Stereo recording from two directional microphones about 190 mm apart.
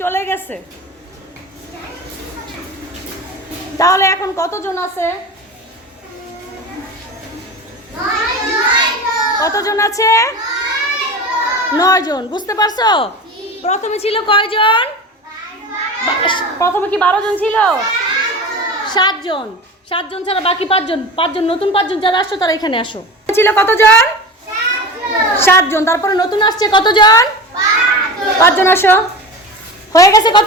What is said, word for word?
চলে গেছে। তাহলে এখন কতজন আছে? কতজন আছে? নয় জন। বুঝতে পারছো? প্রথমে ছিল কয়জন? প্রথমে কি বারো জন ছিল? সাতজন। সাতজন ছাড়া বাকি পাঁচজন। পাঁচজন নতুন পাঁচজন যারা আসছো তারা এখানে আসো। ছিল কতজন? সাতজন। তারপরে নতুন আসছে কতজন? পাঁচজন। আসো। হয়ে গেছে কত?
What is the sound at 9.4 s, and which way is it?
A woman's voice, 20° left (ahead or behind).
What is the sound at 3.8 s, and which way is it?
A woman's voice, 15° left (ahead or behind).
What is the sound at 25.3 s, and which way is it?
A woman's voice, 10° left (ahead or behind).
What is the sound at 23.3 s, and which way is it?
A woman's voice, 10° left (ahead or behind).